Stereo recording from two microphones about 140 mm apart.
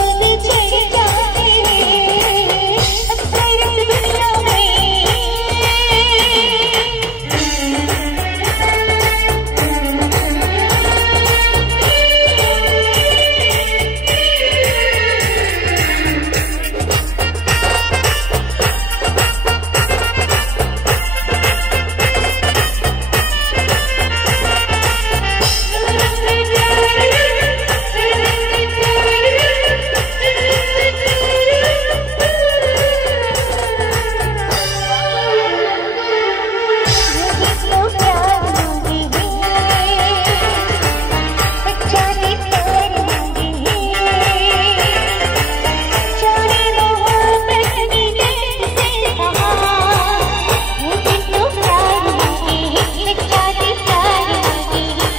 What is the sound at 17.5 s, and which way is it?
Music, centre (ahead or behind).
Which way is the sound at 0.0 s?
25° left (ahead or behind).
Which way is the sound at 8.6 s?
25° right (ahead or behind).